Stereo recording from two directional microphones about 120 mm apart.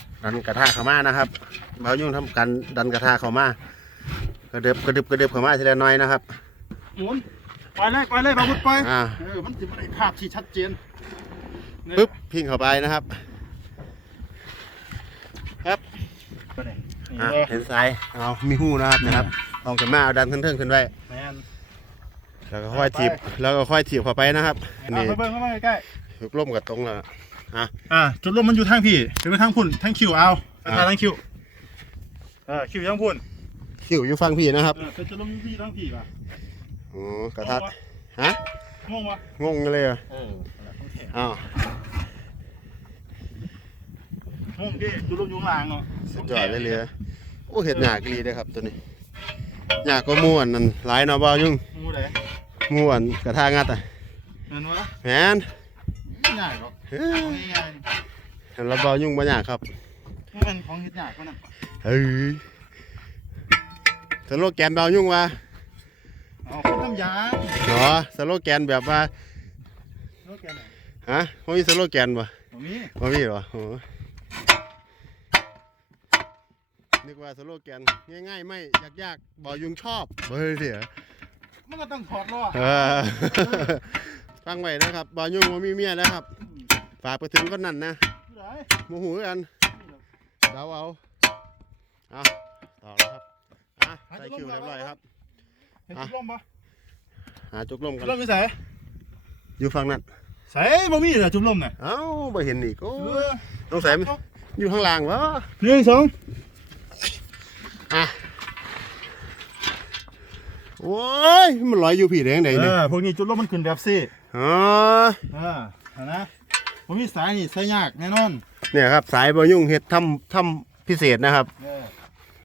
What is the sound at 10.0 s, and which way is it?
Speech, 45° left (ahead or behind).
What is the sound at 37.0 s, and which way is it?
Speech, 35° left (ahead or behind).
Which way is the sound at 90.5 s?
20° right (ahead or behind).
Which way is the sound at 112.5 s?
15° left (ahead or behind).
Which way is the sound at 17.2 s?
20° left (ahead or behind).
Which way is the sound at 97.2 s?
20° left (ahead or behind).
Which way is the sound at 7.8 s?
35° left (ahead or behind).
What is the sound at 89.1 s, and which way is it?
Speech, 15° left (ahead or behind).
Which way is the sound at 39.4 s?
20° left (ahead or behind).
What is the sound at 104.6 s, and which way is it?
Speech, 10° left (ahead or behind).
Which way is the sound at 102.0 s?
25° left (ahead or behind).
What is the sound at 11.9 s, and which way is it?
Speech, 5° left (ahead or behind).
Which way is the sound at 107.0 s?
90° right.